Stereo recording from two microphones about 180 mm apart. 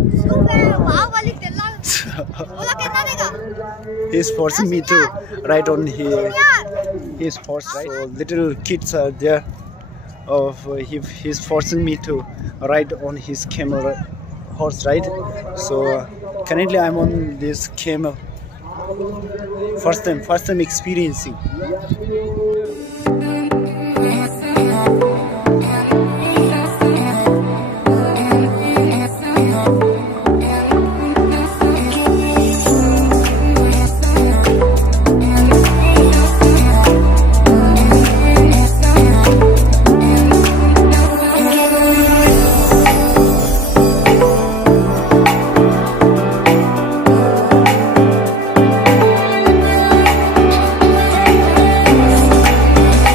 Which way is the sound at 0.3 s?
35° right (ahead or behind).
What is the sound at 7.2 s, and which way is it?
Speech, 5° right (ahead or behind).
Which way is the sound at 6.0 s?
20° right (ahead or behind).